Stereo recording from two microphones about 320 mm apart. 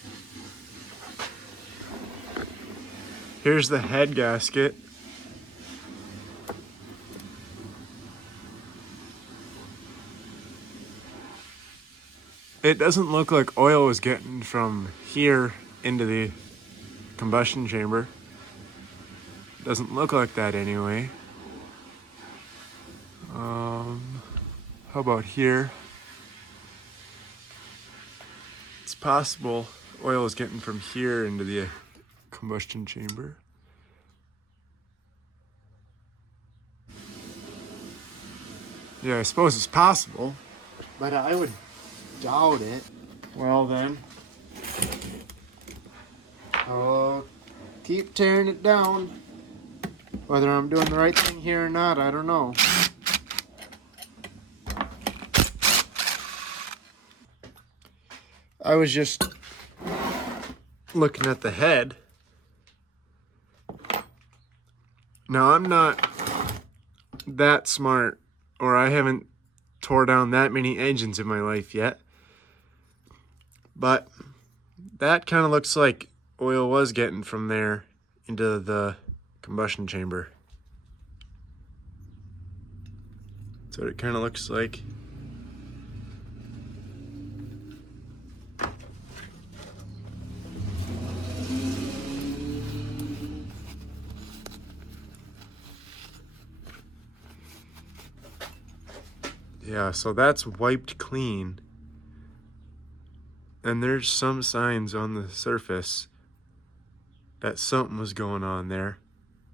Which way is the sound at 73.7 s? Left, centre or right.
Centre.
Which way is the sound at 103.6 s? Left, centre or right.
Centre.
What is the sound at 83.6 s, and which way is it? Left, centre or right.
Speech, centre.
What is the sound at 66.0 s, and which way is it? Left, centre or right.
Mechanisms, right.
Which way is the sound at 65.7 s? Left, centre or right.
Centre.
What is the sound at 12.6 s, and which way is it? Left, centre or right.
Speech, centre.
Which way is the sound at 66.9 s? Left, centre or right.
Centre.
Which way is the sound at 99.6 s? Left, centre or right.
Centre.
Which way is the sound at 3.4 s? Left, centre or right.
Centre.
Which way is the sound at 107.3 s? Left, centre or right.
Centre.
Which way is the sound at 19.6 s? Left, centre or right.
Centre.